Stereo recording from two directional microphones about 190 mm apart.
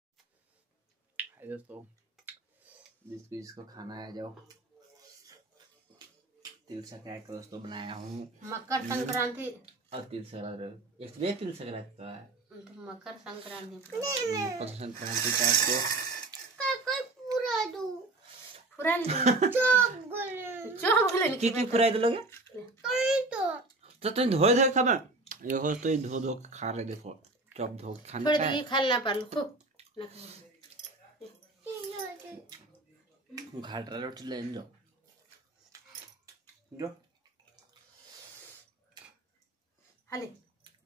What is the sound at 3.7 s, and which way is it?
Speech, 20° right (ahead or behind).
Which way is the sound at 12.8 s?
5° right (ahead or behind).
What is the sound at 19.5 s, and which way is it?
Speech, 10° right (ahead or behind).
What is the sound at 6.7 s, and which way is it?
Speech, 20° right (ahead or behind).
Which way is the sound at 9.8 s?
35° right (ahead or behind).